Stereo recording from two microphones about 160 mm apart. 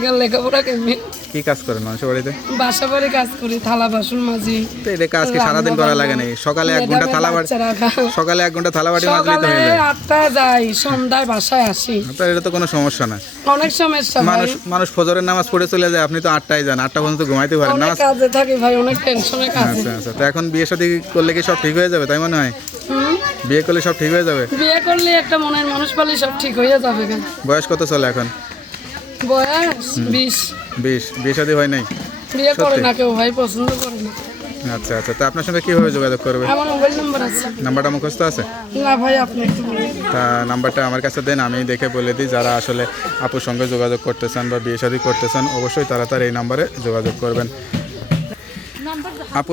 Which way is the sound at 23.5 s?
10° left (ahead or behind).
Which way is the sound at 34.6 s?
10° left (ahead or behind).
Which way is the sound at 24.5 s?
35° right (ahead or behind).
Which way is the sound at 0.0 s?
5° right (ahead or behind).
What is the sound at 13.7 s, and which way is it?
Speech, 35° right (ahead or behind).